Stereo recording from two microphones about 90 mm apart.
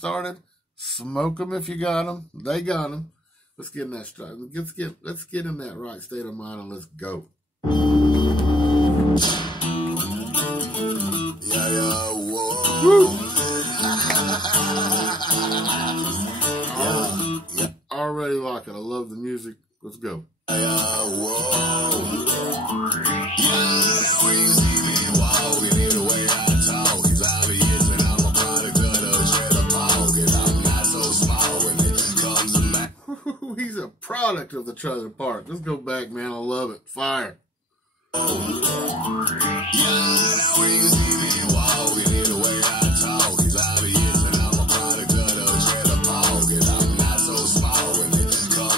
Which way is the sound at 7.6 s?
55° left (ahead or behind).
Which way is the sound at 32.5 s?
55° left (ahead or behind).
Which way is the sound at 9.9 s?
15° left (ahead or behind).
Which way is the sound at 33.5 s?
15° left (ahead or behind).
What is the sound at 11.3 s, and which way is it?
Music, 55° left (ahead or behind).